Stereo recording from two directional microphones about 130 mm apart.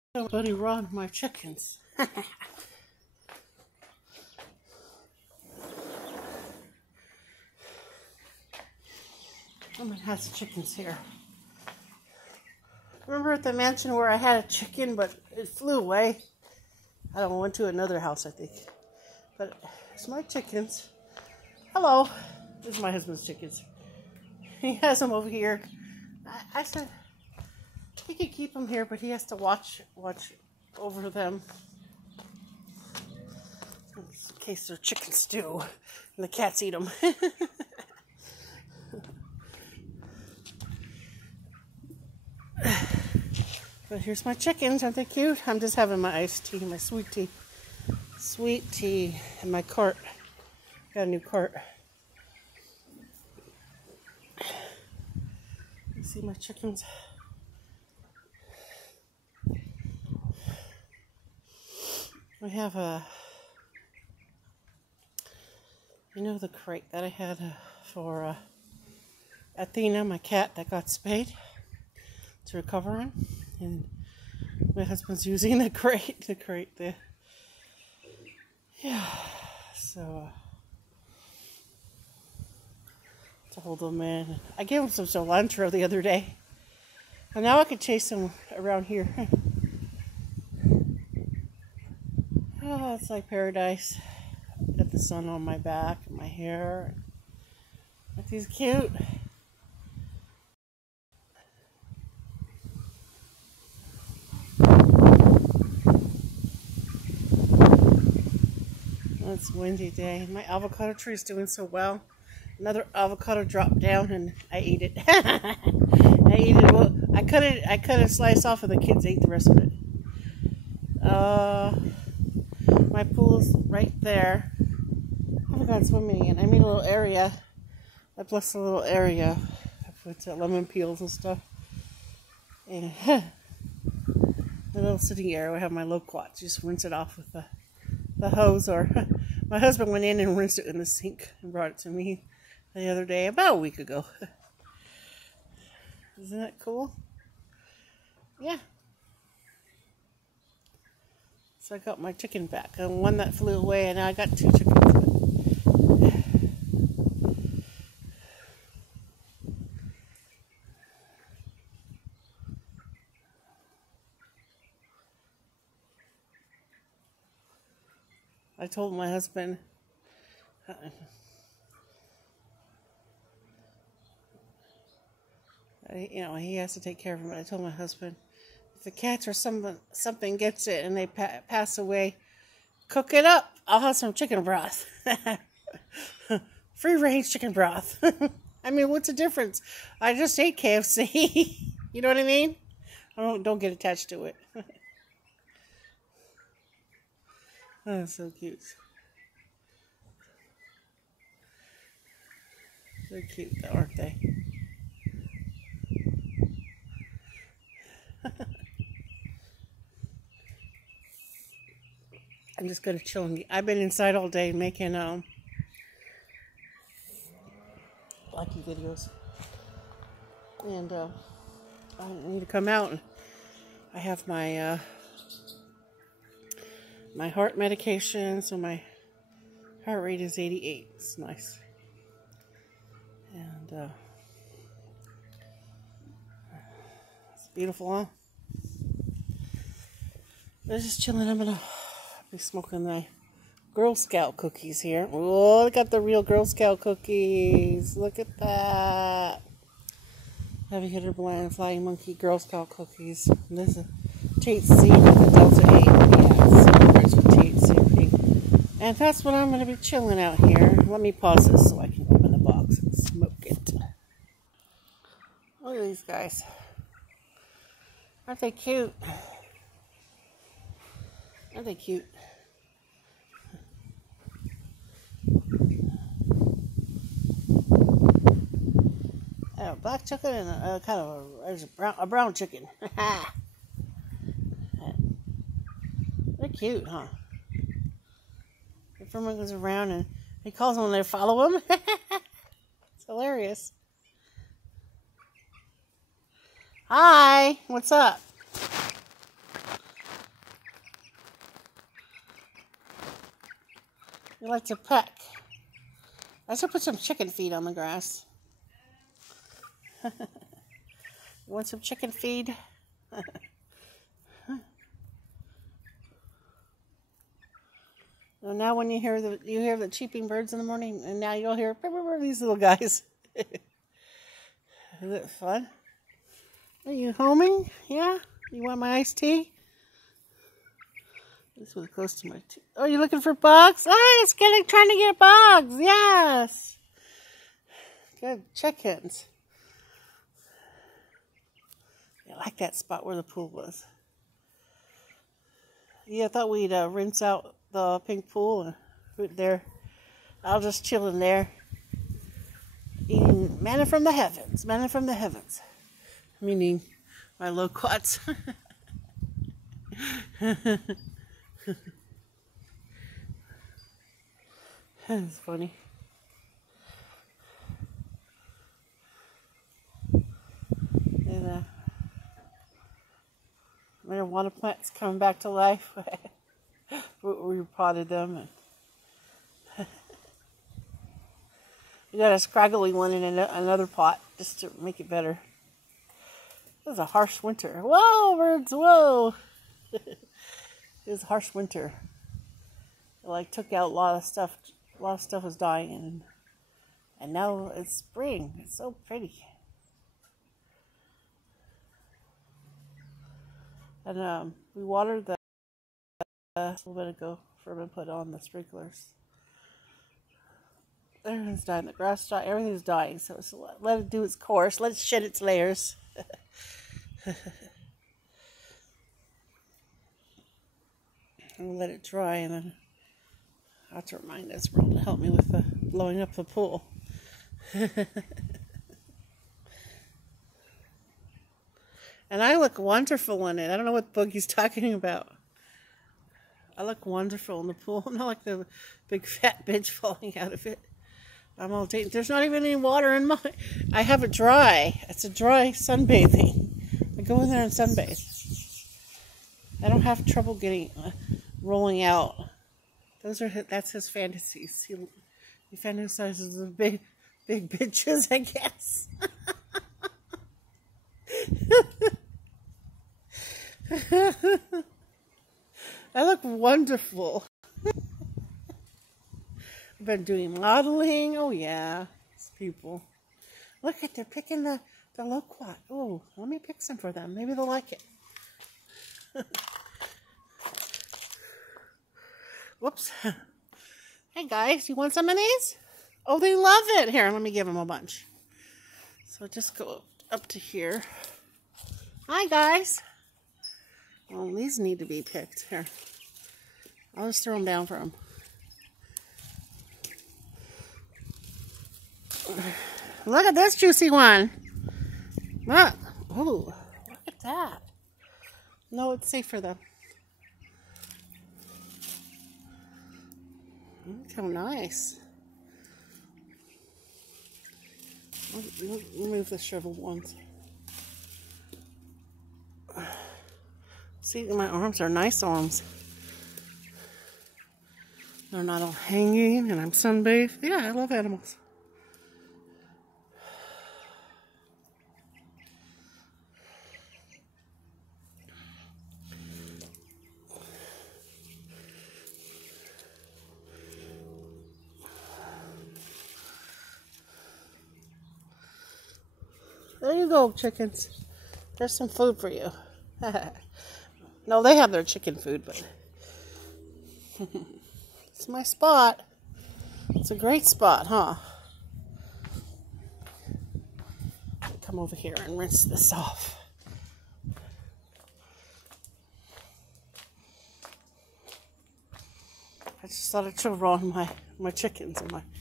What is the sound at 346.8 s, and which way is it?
Speech, 5° left (ahead or behind).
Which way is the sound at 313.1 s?
5° left (ahead or behind).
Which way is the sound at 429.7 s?
15° left (ahead or behind).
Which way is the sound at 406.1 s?
45° left (ahead or behind).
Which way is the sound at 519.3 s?
40° right (ahead or behind).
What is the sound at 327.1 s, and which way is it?
Speech, 15° left (ahead or behind).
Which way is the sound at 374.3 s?
45° left (ahead or behind).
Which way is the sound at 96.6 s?
20° right (ahead or behind).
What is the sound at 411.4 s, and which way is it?
Speech, 10° right (ahead or behind).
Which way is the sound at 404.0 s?
10° right (ahead or behind).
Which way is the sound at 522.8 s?
20° right (ahead or behind).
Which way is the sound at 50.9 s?
15° left (ahead or behind).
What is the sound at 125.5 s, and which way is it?
Speech, 15° left (ahead or behind).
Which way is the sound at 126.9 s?
25° left (ahead or behind).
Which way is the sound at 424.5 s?
55° right (ahead or behind).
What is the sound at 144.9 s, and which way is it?
Snoring, centre (ahead or behind).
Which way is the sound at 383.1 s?
50° left (ahead or behind).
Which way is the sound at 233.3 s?
5° right (ahead or behind).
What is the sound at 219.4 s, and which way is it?
Music, 45° left (ahead or behind).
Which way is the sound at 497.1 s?
35° right (ahead or behind).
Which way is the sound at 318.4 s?
15° left (ahead or behind).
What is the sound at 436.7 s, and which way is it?
Speech, 10° left (ahead or behind).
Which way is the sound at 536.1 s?
25° right (ahead or behind).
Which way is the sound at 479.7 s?
45° left (ahead or behind).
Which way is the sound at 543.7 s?
50° right (ahead or behind).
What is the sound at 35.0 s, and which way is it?
Speech, 10° left (ahead or behind).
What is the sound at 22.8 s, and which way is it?
Speech, 15° left (ahead or behind).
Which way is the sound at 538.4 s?
35° right (ahead or behind).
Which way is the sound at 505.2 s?
20° right (ahead or behind).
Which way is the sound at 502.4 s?
30° right (ahead or behind).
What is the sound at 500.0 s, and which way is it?
Drip, 55° left (ahead or behind).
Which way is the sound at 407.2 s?
10° right (ahead or behind).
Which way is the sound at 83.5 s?
10° right (ahead or behind).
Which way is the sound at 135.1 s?
5° right (ahead or behind).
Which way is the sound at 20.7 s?
25° left (ahead or behind).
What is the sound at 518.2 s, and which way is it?
Speech, 70° right (ahead or behind).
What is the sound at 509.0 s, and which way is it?
Speech, 35° right (ahead or behind).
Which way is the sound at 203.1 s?
Centre (ahead or behind).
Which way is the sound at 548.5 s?
30° right (ahead or behind).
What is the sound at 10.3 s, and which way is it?
A woman's voice, 25° left (ahead or behind).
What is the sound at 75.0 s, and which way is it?
Speech, 5° right (ahead or behind).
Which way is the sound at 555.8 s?
20° right (ahead or behind).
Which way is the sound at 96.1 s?
Centre (ahead or behind).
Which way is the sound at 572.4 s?
30° right (ahead or behind).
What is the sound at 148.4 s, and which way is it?
Speech, 5° right (ahead or behind).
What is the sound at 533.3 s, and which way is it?
Gasp, 40° right (ahead or behind).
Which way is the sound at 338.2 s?
30° right (ahead or behind).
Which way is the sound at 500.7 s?
35° right (ahead or behind).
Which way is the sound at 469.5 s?
10° left (ahead or behind).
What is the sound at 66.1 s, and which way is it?
Speech, centre (ahead or behind).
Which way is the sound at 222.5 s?
10° left (ahead or behind).